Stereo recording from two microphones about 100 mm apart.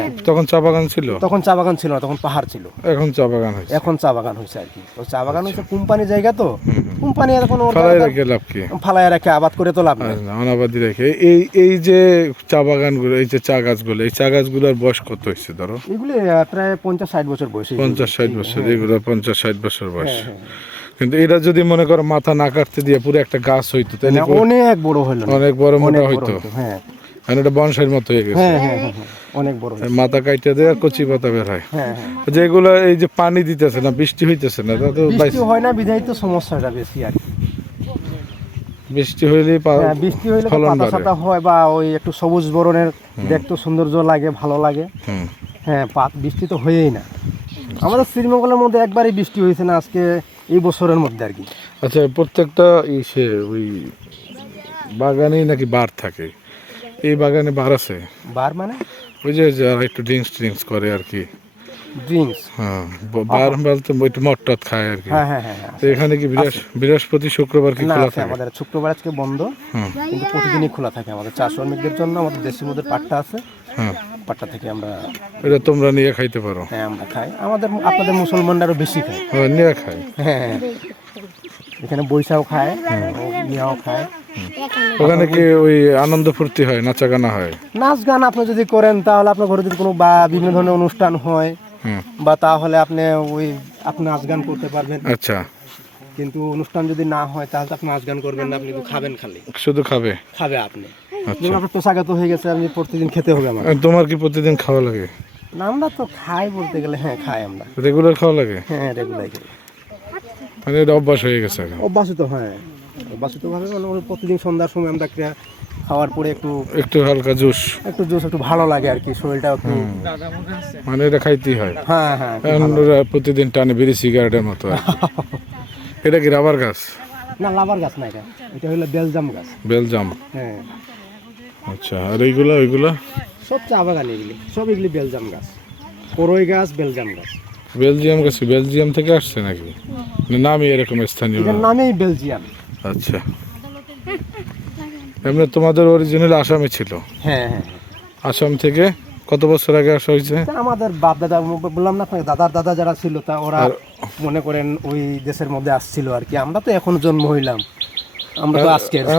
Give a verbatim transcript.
তখন চা বাগান ছিল? তখন চা বাগান ছিল না, তখন পাহাড় ছিল। এখন চা বাগান হয়েছে। এখন চা বাগান হয়েছে আর কি। তো চা বাগান হচ্ছে কোম্পানি জায়গা, তো কোম্পানি এখন ফালাই রেখে লাভ কি? ফালাই রেখে আবাদ করে তো লাভ নেই, অনাবাদি রেখে। এই এই যে চা বাগানগুলো, এই যে চা গাছগুলো, এই চা গাছগুলোর বয়স কত হয়েছে ধরো? এগুলি প্রায় পঞ্চাশ ষাট বছর বয়স। পঞ্চাশ ষাট বছর, এগুলো পঞ্চাশ ষাট বছর বয়স। কিন্তু এটা যদি মনে করো মাথা না কাটতে দিয়ে পুরো একটা গাছ হইতো তাহলে অনেক বড় হলো, অনেক বড় মোটা হইতো। হ্যাঁ, এটা বনসাইয়ের মতো হয়ে গেছে। অনেক বড় মাথা কাইটা দেয়, কচি পাতা বের হয়। যেগুলো এই যে পানি দিতেছে না, বৃষ্টি হইতেছে না, বৃষ্টি হয় না বিধায় তো সমস্যাটা বেশি আর কি। বৃষ্টি হইলে বৃষ্টি হইলে পাতা সাতা হয়, বা ওই একটু সবুজ বরণের দেখতে সৌন্দর্য লাগে, ভালো লাগে। হ্যাঁ, পাত বৃষ্টি তো হয়েই না। আমাদের শ্রীমঙ্গলের মধ্যে একবারই বৃষ্টি হয়েছে না আজকে এই বছরের মধ্যে আর কি। আচ্ছা, প্রত্যেকটা ইসে ওই বাগানে নাকি বার থাকে? এই বাগানে বার আছে? বার মানে ওই যে যারা একটু ড্রিঙ্কস ড্রিঙ্কস করে আর কি। ড্রিঙ্কস? হ্যাঁ, বার বলতে একটু মদ টদ খায় আর কি। হ্যাঁ হ্যাঁ হ্যাঁ। তো এখানে কি বৃহস্পতি শুক্রবার কি খোলা থাকে? আমাদের শুক্রবার আজকে বন্ধ, কিন্তু প্রতিদিনই খোলা থাকে। আমাদের চা শ্রমিকদের জন্য আমাদের দেশি মদের পাট্টা আছে। হ্যাঁ, পাট্টা থেকে আমরা এটা তোমরা নিয়ে খাইতে পারো। হ্যাঁ, আমরা খাই। আমাদের আপনাদের মুসলমানরাও বেশি খায়। হ্যাঁ, নিয়ে খায়। হ্যাঁ, এখানে বৈশাও খায়, নিয়াও খায়। ওখানে কি ওই আনন্দ ফুর্তি হয়, নাচা গানা হয়? নাচ গান আপনি যদি করেন তাহলে আপনার ঘরে যদি কোনো বা বিভিন্ন ধরনের অনুষ্ঠান হয় বা তাহলে আপনি ওই আপনি নাচ গান করতে পারবেন। আচ্ছা, কিন্তু অনুষ্ঠান যদি না হয় তাহলে আপনি নাচ গান করবেন না, আপনি তো খাবেন, খালি শুধু খাবে খাবে আপনি। আপনার পেশাগত হয়ে গেছে, আপনি প্রতিদিন খেতে হবে। আমার তোমার কি প্রতিদিন খাওয়া লাগে? না, আমরা তো খাই বলতে গেলে। হ্যাঁ, খাই আমরা। রেগুলার খাওয়া লাগে? হ্যাঁ, রেগুলার। মানে এটা অভ্যাস হয়ে গেছে? অভ্যাসিত। হ্যাঁ, অভ্যাসিত ভাবে মানে প্রতিদিন সন্ধ্যার সময় আমরা খাওয়ার পরে একটু একটু হালকা জুস, একটু জুস একটু ভালো লাগে আর কি, শরীরটা একটু মানে এটা খাইতেই হয়। হ্যাঁ হ্যাঁ, প্রতিদিন টানে বিড়ি সিগারেটের মতো। এটা কি রাবার গাছ? না, রাবার গাছ না, এটা এটা হলো বেলজাম গাছ। বেলজাম? হ্যাঁ। আচ্ছা, আর এইগুলো ওইগুলো সব চা বাগান, এগুলি সব এগুলি বেলজাম গাছ, করই গাছ, বেলজাম গাছ। বেলজিয়াম গাছ বেলজিয়াম থেকে আসছে নাকি? নামই এরকম স্থানীয় নামেই বেলজিয়াম। আচ্ছা, এমনি তোমাদের অরিজিনাল আসামে ছিল? হ্যাঁ হ্যাঁ। আসাম থেকে কত বছর আগে আসা হয়েছে? আমাদের বাপ দাদা, বললাম না আপনাকে, দাদার দাদা যারা ছিল তা ওরা মনে করেন ওই দেশের মধ্যে আসছিল আর কি। আমরা তো এখন জন্ম হইলাম, আমরা তো আজকে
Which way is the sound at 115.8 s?
40° right (ahead or behind).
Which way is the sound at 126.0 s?
35° left (ahead or behind).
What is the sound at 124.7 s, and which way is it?
Speech, 45° right (ahead or behind).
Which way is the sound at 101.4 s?
90° left.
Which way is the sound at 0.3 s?
35° left (ahead or behind).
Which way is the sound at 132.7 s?
65° left (ahead or behind).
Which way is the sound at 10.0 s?
30° left (ahead or behind).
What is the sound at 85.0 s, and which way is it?
Speech, 30° left (ahead or behind).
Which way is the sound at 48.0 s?
20° right (ahead or behind).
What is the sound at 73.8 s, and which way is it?
Speech, 30° left (ahead or behind).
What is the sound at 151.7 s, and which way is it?
A man's voice, 35° right (ahead or behind).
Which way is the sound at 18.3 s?
45° left (ahead or behind).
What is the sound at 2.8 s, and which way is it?
Speech, 30° left (ahead or behind).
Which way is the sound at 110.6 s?
45° left (ahead or behind).